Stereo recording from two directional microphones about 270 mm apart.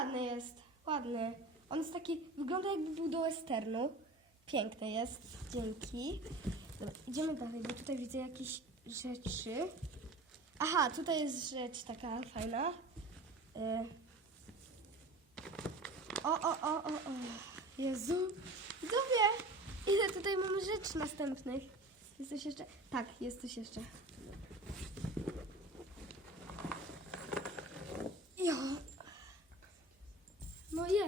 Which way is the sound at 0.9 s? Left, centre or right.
Centre.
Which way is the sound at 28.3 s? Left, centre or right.
Centre.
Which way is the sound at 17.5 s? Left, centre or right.
Centre.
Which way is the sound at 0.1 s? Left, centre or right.
Centre.